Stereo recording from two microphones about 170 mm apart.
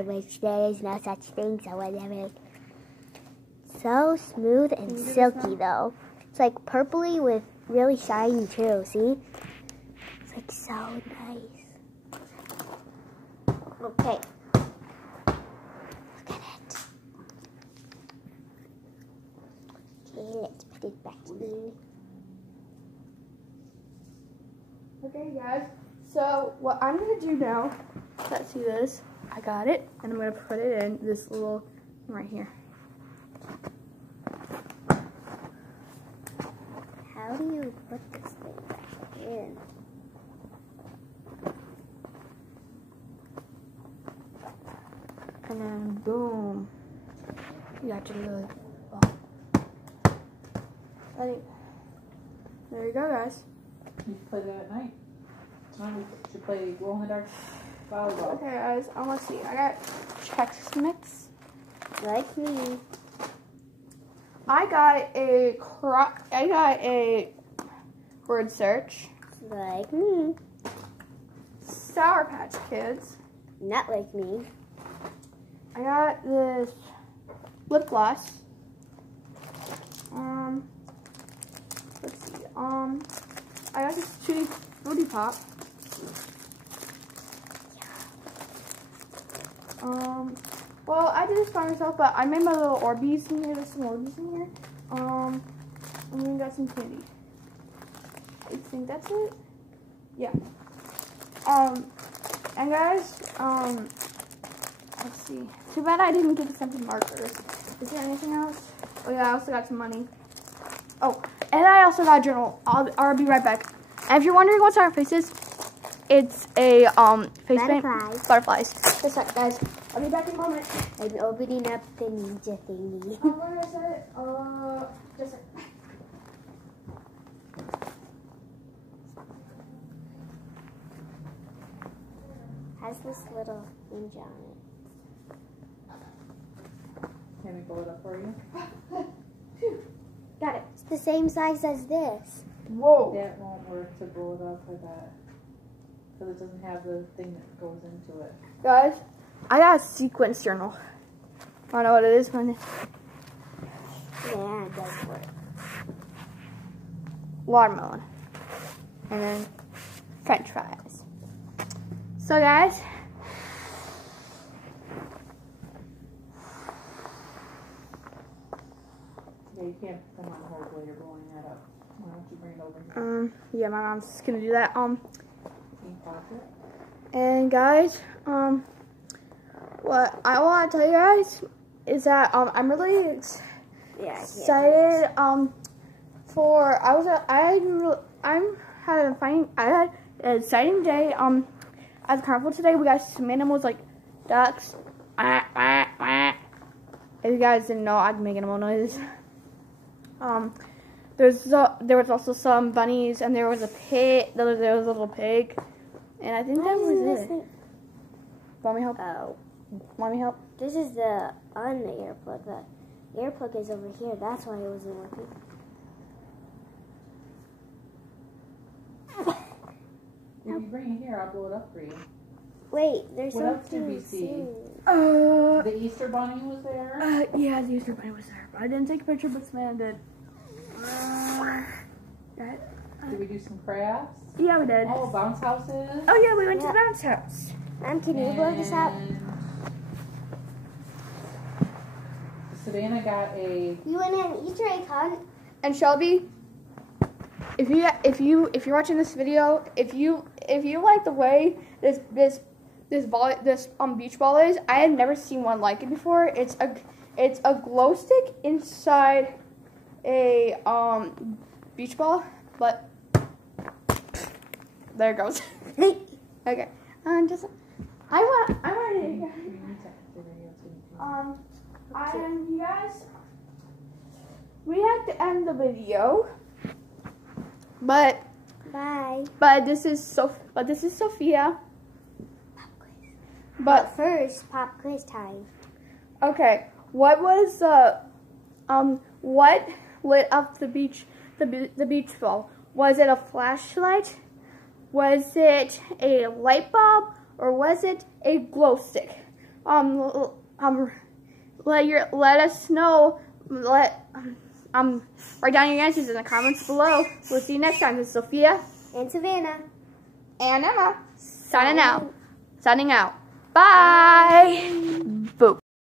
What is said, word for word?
which there is no such thing, so whatever. So smooth and silky though. It's like purpley with really shiny too, see? It's like so nice. Okay. Look at it. Okay, let's put it back in. Okay guys, so what I'm going to do now, let's see this, I got it, and I'm going to put it in this little right here. How do you put this thing back in? And then boom, you got your little ball. I think, there you go guys. You should play that at night. Tonight we should play glow in the dark volleyball. Okay guys, I want to see. I got Chex Mix. Like me. I got a cro I got a word search. Like me. Sour Patch Kids. Not like me. I got this lip gloss. Um let's see. Um I got this Tutti Frutti Pop. Um, well, I did this by myself, but I made my little Orbeez in here. There's some Orbeez in here. Um, and then got some candy. I think that's it. Yeah. Um, and guys, um, let's see. Too bad I didn't get the scented markers. Is there anything else? Oh yeah, I also got some money. Oh. And I also got a journal. I'll, I'll be right back. And if you're wondering what's on our faces, it's a um face paint. Butterflies. Butterflies. Just a sec, guys. I'll be back in a moment. I'm opening up the ninja thingy. Oh, where is it? Uh, just a sec. Has this little ninja on it. Can we pull it up for you? Got it. It's the same size as this. Whoa. That won't work to blow it up like that. Because it doesn't have the thing that goes into it. Guys, I got a sequence journal. I don't know what it is, but yeah, it does work. Watermelon. And then French fries. So guys, Yeah, you can't come on the hose while you're blowing that up. Why don't you bring it over here? Um, yeah, my mom's gonna do that. Um, Can you pause it? And guys, um, what I want to tell you guys is that um, I'm really ex yeah, excited. Um, for I was a, I I'm had a fine I had an exciting day. Um, at the carnival today, we got some animals like ducks. Wah, wah, wah. If you guys didn't know, I'd make animal noises. Um, there's uh, there was also some bunnies, and there was a pig. There was, there was a little pig, and I think that was it. Want me help? Oh, want me help? This is the on the earplug. The earplug is over here. That's why it wasn't working. If you bring it here, I'll blow it up for you. Wait, there's what else did we see? Uh, the Easter Bunny was there? Uh, yeah, the Easter Bunny was there. But I didn't take a picture, but Samantha did. Uh, uh, did we do some crafts? Yeah, we did. Oh, bounce houses? Oh, yeah, we went yeah. to the bounce house. Mom, can and you blow this out? Savannah got a... You went on an Easter egg hunt. And Shelby, if you if you if you're watching this video, if you if you like the way this this This volley, this um beach ball is, I had never seen one like it before. It's a it's a glow stick inside a um beach ball, but there it goes. Okay, um, just I want I want um and you guys, we have to end the video, but bye. But this is so but this is Sophia. But, but first, pop quiz time. Okay, what was uh, um, what lit up the beach, the the beach ball? Was it a flashlight? Was it a light bulb, or was it a glow stick? Um, um, let your let us know. Let um, write down your answers in the comments below. We'll see you next time. This is Sophia and Savannah and Emma signing out. Signing out. Bye. Boop.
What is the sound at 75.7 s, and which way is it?
A woman's voice, 15° right (ahead or behind).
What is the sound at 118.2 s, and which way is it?
A woman's voice, 10° right (ahead or behind).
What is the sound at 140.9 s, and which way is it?
A child's voice, 20° left (ahead or behind).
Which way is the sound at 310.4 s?
20° right (ahead or behind).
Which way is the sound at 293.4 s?
15° right (ahead or behind).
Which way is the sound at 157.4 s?
15° right (ahead or behind).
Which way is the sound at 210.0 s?
10° right (ahead or behind).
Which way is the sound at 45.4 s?
10° right (ahead or behind).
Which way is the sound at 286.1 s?
15° right (ahead or behind).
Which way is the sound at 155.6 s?
5° left (ahead or behind).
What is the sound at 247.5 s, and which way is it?
A child's voice, 5° left (ahead or behind).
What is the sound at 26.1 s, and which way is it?
A woman's voice, 25° right (ahead or behind).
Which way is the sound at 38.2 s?
20° right (ahead or behind).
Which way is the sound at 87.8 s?
10° left (ahead or behind).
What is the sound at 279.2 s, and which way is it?
A woman's voice, 5° right (ahead or behind).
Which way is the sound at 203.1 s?
10° right (ahead or behind).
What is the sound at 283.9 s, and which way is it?
A woman's voice, 15° left (ahead or behind).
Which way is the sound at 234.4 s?
70° right (ahead or behind).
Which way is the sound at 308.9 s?
15° left (ahead or behind).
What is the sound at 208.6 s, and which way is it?
Speech, 15° right (ahead or behind).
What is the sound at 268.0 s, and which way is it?
Speech, 20° right (ahead or behind).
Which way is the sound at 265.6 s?
15° left (ahead or behind).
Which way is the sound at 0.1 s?
5° left (ahead or behind).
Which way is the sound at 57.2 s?
15° right (ahead or behind).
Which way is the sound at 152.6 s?
Centre (ahead or behind).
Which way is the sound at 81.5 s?
15° left (ahead or behind).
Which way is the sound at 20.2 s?
5° right (ahead or behind).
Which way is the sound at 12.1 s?
30° left (ahead or behind).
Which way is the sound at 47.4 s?
10° right (ahead or behind).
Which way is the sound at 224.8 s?
60° right (ahead or behind).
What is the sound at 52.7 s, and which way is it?
A child's voice, 20° right (ahead or behind).